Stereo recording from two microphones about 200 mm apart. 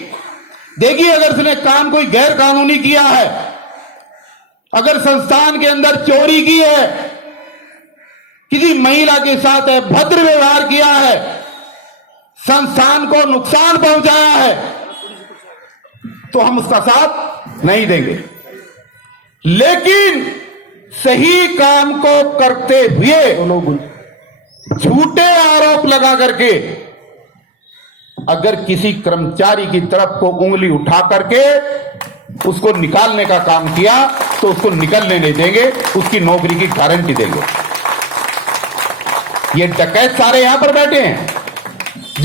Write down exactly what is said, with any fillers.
देखिए, अगर उसने काम कोई गैर कानूनी किया है, अगर संस्थान के अंदर चोरी की है, किसी महिला के साथ अभद्र व्यवहार किया है, संस्थान को नुकसान पहुंचाया है, तो हम उसका साथ नहीं देंगे। लेकिन सही काम को करते हुए झूठे आरोप लगा करके अगर किसी कर्मचारी की तरफ को उंगली उठा करके उसको निकालने का काम किया तो उसको निकलने नहीं देंगे, उसकी नौकरी की गारंटी देंगे। ये डकैत सारे यहां पर बैठे हैं।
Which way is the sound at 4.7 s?
40° left (ahead or behind).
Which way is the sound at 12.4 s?
35° left (ahead or behind).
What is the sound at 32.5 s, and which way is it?
A man's voice, 25° left (ahead or behind).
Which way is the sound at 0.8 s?
35° left (ahead or behind).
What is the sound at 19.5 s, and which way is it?
A man's voice, 35° left (ahead or behind).